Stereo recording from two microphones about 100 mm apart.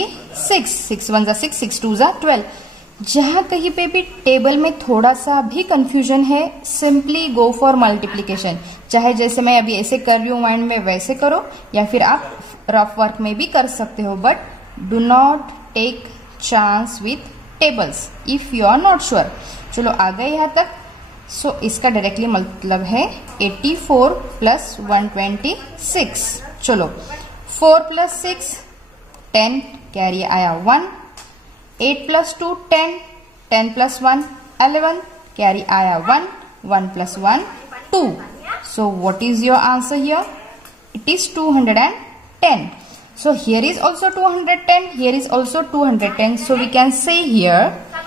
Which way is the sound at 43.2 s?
45° right (ahead or behind).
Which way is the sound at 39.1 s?
35° right (ahead or behind).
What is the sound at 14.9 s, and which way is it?
A woman's voice, 40° right (ahead or behind).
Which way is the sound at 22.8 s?
35° right (ahead or behind).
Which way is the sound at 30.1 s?
35° right (ahead or behind).